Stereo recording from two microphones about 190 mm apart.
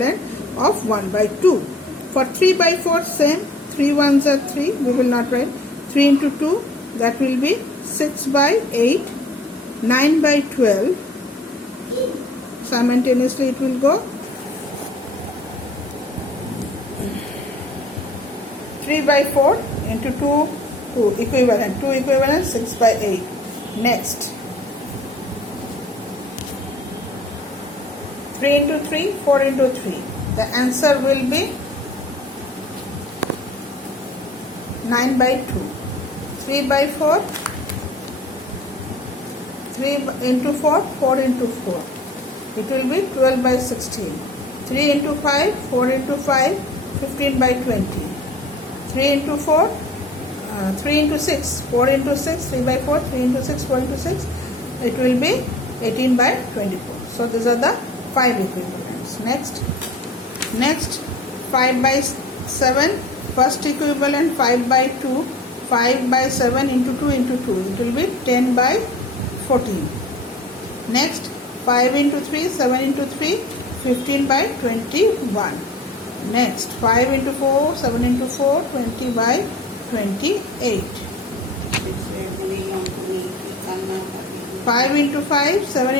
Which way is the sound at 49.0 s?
15° left (ahead or behind).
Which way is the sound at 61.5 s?
25° left (ahead or behind).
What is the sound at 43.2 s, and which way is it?
A woman's voice, 15° left (ahead or behind).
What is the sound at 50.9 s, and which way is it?
A woman's voice, 15° left (ahead or behind).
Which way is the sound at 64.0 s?
25° left (ahead or behind).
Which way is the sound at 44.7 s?
15° left (ahead or behind).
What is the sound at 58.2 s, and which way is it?
A woman's voice, 20° left (ahead or behind).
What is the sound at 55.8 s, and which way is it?
A woman's voice, 15° left (ahead or behind).